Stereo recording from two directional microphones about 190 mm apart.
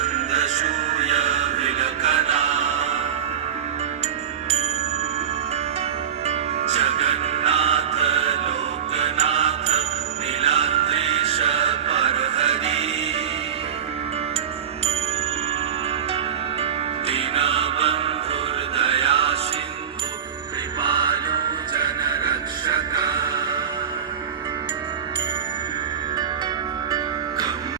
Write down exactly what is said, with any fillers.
Jagannath Loknath नीलाद्रीश परहरी दीनबन्धुर्दया Sindhu कृपालो जनरक्षक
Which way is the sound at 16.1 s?
30° right (ahead or behind).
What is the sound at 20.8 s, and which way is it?
Music, 25° right (ahead or behind).